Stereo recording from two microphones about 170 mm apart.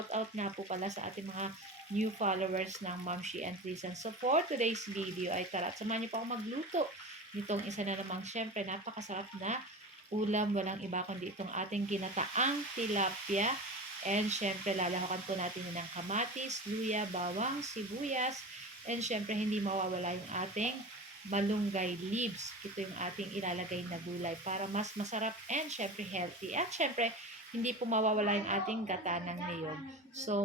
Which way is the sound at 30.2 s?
40° right (ahead or behind).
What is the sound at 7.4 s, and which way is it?
Speech, 45° right (ahead or behind).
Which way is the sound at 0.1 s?
45° right (ahead or behind).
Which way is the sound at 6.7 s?
40° right (ahead or behind).